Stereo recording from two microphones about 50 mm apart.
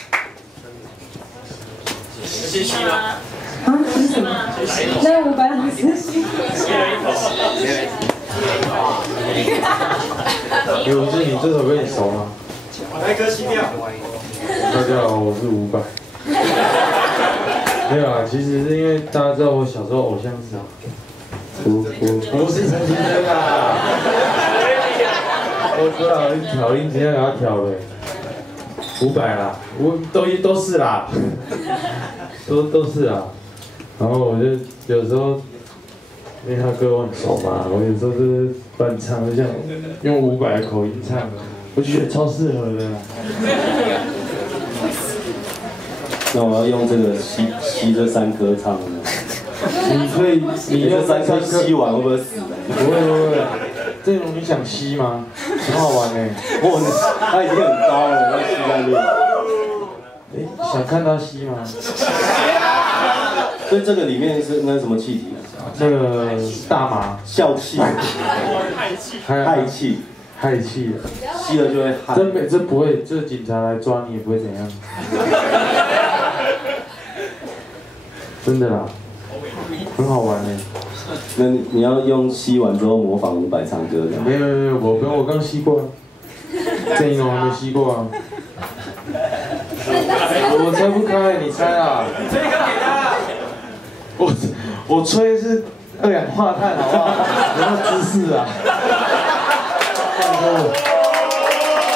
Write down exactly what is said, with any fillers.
谢谢了。啊？是什么？那五百老师。刘志，你这首歌你熟吗？来歌新调。大家好，我是伍佰。没有啊，其实是因为大家知道我小时候偶像是啥？我我不是陈绮贞啊。我知道你调音今天给他调的。伍佰啦，我都都是啦，都都是啦。然后我就有时候，因为他歌我很熟嘛，我有时候就是翻唱，就像用伍佰的口音唱，我就觉得超适合的。那我要用这个吸吸这三颗唱呢？你可以，你用三颗吸完会不会死人？不会不会，这种你想吸吗？很好玩哎！哇，他已经很高了，在吸在那。哎，想看他吸吗？所以这个里面是那什么气体啊？这个大麻、笑气、氦气、氦气，吸了就会氦。这没，这不会，这警察来抓你也不会怎样。真的啦，很好玩哎。那你你要用吸完之后模仿伍佰唱歌这样？没有没有，我跟我刚吸过啊，郑怡农还没吸过啊。我猜不开，你猜啊？这个给他。我我吹是二氧化碳，好不好？什么姿势啊？放歌。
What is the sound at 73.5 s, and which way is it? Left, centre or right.
Speech, left.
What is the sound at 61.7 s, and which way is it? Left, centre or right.
A man's voice, centre.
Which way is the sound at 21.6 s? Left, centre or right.
Centre.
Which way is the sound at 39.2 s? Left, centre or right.
Centre.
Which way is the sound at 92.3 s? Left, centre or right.
Centre.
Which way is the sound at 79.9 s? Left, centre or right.
Centre.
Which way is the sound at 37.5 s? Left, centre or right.
Left.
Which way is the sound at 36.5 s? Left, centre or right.
Centre.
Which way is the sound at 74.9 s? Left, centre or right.
Centre.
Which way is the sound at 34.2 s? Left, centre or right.
Centre.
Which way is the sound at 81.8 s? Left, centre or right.
Left.